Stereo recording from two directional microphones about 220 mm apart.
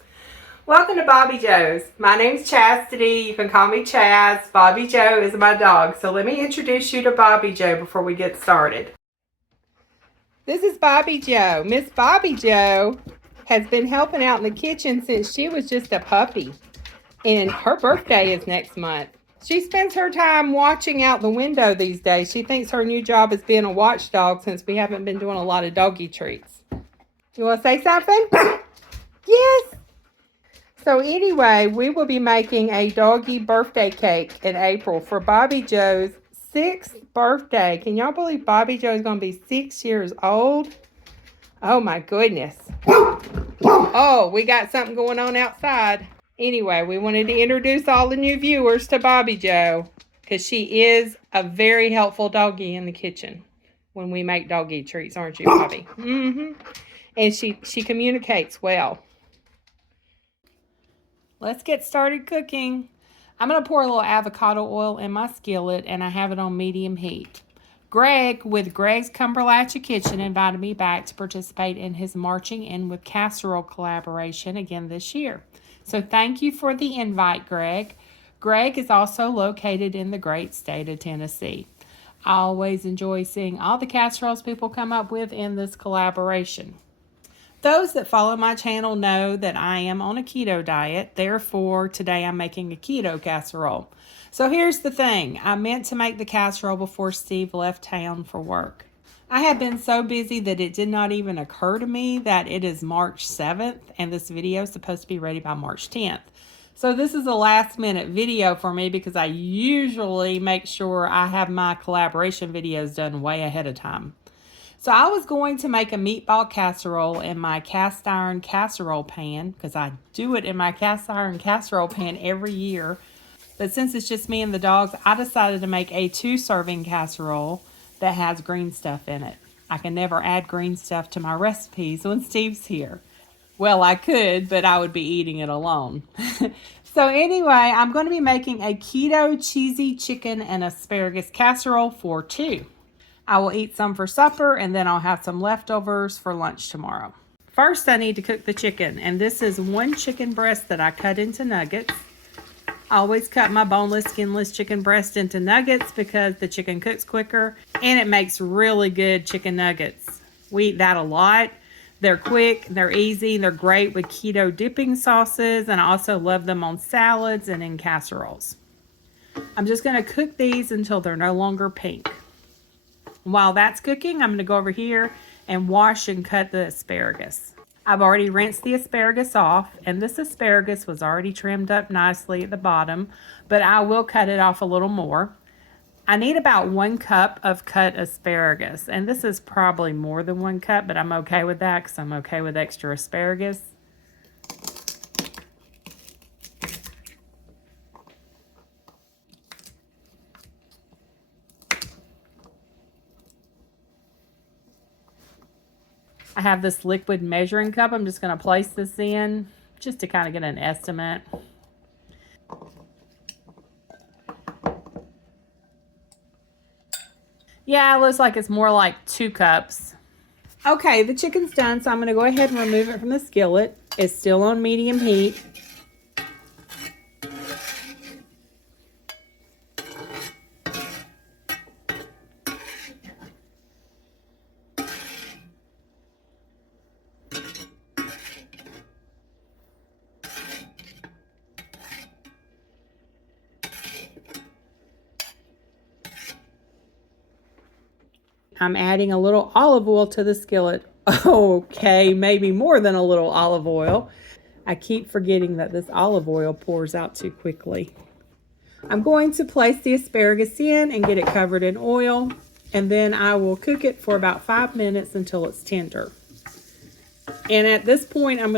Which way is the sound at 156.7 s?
30° left (ahead or behind).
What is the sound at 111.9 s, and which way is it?
A woman's voice, 25° left (ahead or behind).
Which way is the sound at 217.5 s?
30° left (ahead or behind).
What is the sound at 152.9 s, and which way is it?
A woman's voice, 30° left (ahead or behind).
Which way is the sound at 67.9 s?
30° left (ahead or behind).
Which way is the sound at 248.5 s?
20° left (ahead or behind).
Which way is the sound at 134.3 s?
25° left (ahead or behind).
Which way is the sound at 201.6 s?
10° right (ahead or behind).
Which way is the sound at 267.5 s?
25° left (ahead or behind).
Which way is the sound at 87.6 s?
25° left (ahead or behind).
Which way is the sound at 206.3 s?
30° left (ahead or behind).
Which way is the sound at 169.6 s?
25° left (ahead or behind).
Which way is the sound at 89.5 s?
30° left (ahead or behind).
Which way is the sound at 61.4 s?
25° left (ahead or behind).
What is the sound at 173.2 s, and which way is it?
Speech, 30° left (ahead or behind).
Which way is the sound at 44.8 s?
15° right (ahead or behind).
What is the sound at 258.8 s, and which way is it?
Speech, 20° left (ahead or behind).